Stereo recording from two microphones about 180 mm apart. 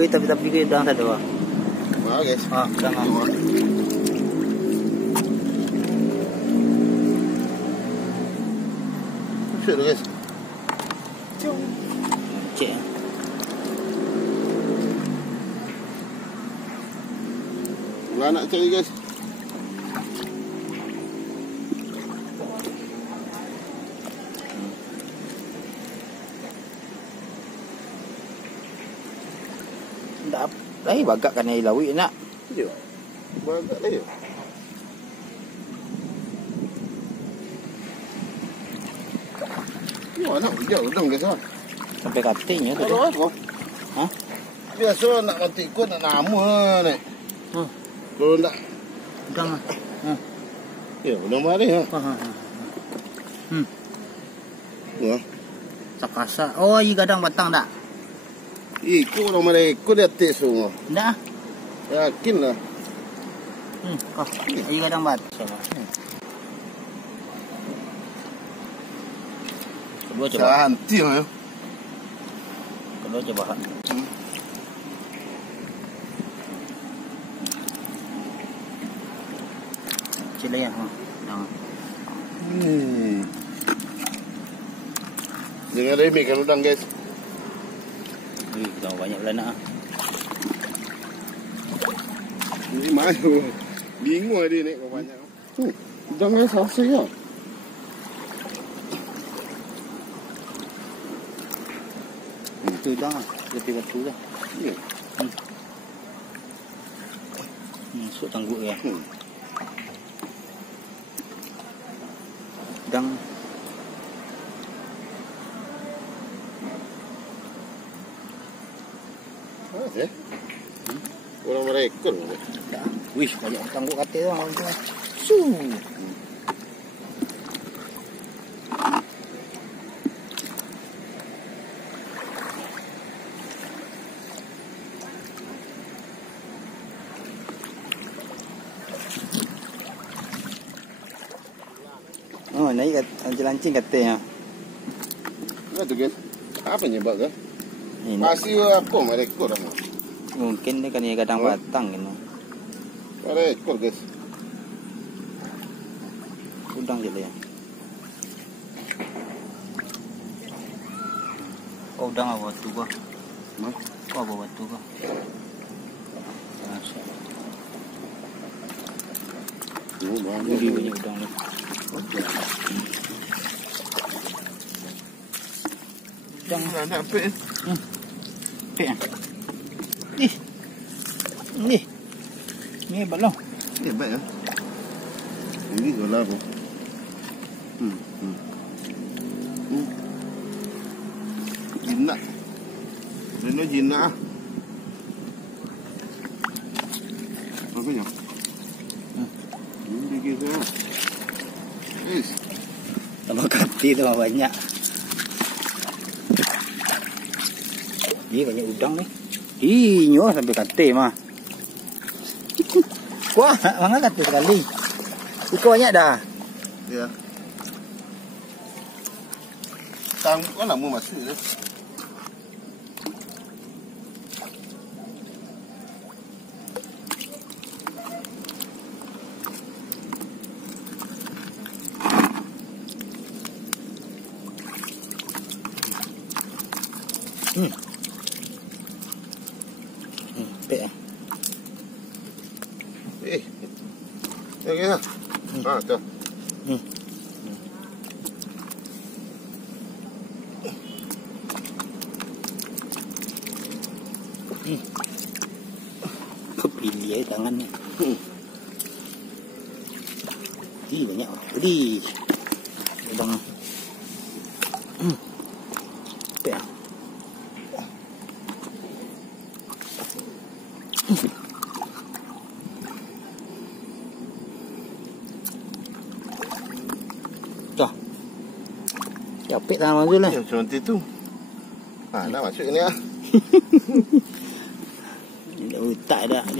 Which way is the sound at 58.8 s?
45° right (ahead or behind).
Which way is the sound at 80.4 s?
20° right (ahead or behind).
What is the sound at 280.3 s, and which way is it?
Speech, centre (ahead or behind).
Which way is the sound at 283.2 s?
40° left (ahead or behind).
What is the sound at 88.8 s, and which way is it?
Speech, 35° right (ahead or behind).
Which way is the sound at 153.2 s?
50° right (ahead or behind).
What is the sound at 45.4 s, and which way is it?
Speech, 50° right (ahead or behind).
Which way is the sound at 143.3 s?
40° right (ahead or behind).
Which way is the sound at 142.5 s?
35° right (ahead or behind).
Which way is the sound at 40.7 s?
65° right (ahead or behind).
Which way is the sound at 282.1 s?
20° left (ahead or behind).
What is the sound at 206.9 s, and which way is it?
Trickle, 50° left (ahead or behind).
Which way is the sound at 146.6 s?
65° right (ahead or behind).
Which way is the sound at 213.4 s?
25° right (ahead or behind).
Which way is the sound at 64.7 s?
20° right (ahead or behind).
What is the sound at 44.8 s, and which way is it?
A man's voice, 20° right (ahead or behind).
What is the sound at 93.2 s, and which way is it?
Speech, 55° right (ahead or behind).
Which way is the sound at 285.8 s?
45° left (ahead or behind).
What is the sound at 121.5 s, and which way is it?
Speech, 35° right (ahead or behind).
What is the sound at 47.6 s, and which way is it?
A man's voice, 25° right (ahead or behind).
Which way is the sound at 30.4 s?
25° right (ahead or behind).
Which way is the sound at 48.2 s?
50° right (ahead or behind).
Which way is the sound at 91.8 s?
30° left (ahead or behind).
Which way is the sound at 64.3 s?
40° right (ahead or behind).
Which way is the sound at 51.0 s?
40° right (ahead or behind).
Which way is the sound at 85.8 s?
60° right (ahead or behind).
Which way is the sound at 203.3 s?
45° right (ahead or behind).